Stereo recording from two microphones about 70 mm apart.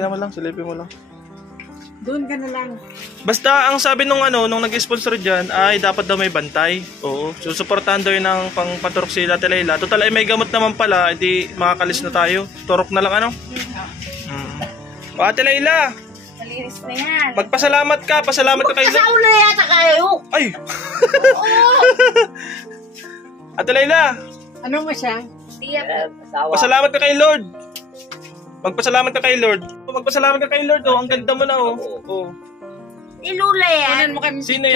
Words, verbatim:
mo lang, silipin mo lang. Doon ka na lang. Basta ang sabi nung ano, nung nag-sponsor diyan ay dapat daw may bantay. Oo, susuportahan daw yun ng pang-paturok si Ate Layla. Total ay may gamot naman pala, hindi makakalis na tayo. Turok na lang ano? Hmm. O Ate Layla, malinis na yan. Magpasalamat ka, pasalamat ka kay Lord. Magpasauna na yata kayo. Ay! Oo! Ate Layla. Ano mo siya? Pasalamat ka kay Lord. Magpasalamat ka kay Lord. Magpasalamat ka kay Lord, oh. Ang ganda mo na, oh. Oh. Ilula yan. Sino yan?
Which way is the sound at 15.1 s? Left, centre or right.
Right.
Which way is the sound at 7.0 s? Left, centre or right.
Centre.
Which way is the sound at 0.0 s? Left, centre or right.
Left.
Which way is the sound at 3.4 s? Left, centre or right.
Centre.